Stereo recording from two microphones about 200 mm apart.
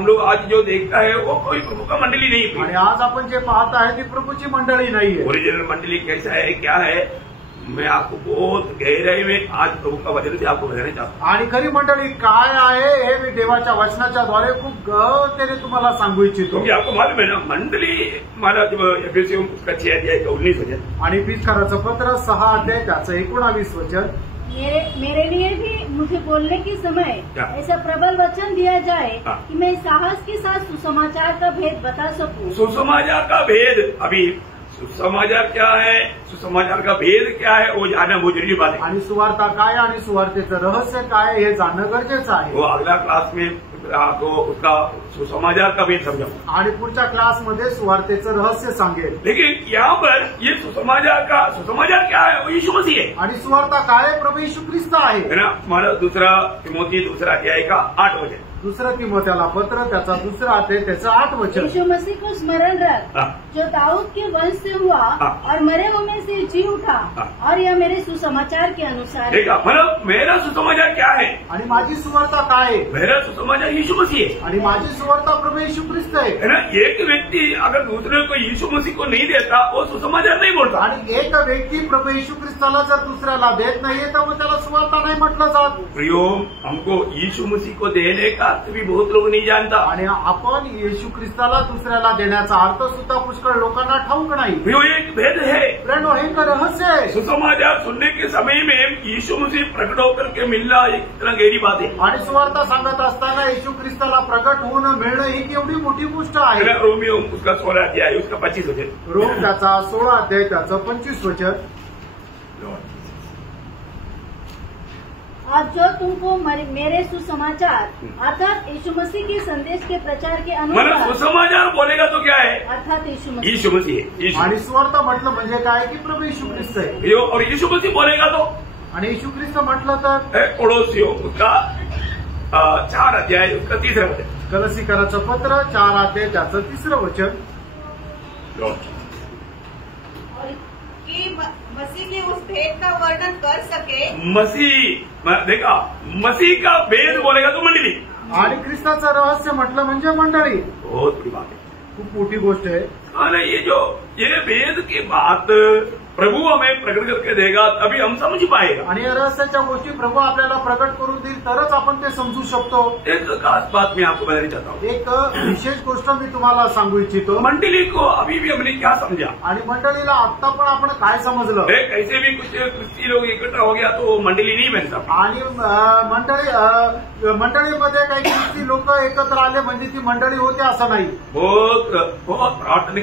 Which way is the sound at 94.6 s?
10° left (ahead or behind).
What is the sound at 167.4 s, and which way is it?
A man's voice, 10° left (ahead or behind).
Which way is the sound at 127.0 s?
10° left (ahead or behind).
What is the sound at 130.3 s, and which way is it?
A man's voice, 10° left (ahead or behind).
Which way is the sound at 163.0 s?
10° left (ahead or behind).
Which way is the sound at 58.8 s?
10° right (ahead or behind).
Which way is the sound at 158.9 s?
10° right (ahead or behind).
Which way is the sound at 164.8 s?
15° right (ahead or behind).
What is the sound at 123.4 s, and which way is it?
A man's voice, 10° left (ahead or behind).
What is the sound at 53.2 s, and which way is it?
A man's voice, 15° right (ahead or behind).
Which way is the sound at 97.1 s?
10° left (ahead or behind).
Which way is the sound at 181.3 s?
10° left (ahead or behind).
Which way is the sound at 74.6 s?
15° right (ahead or behind).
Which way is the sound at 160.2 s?
10° right (ahead or behind).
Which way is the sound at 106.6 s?
10° left (ahead or behind).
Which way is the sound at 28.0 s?
10° left (ahead or behind).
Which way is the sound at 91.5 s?
10° right (ahead or behind).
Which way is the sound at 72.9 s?
10° left (ahead or behind).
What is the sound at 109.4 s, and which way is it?
A man's voice, 10° right (ahead or behind).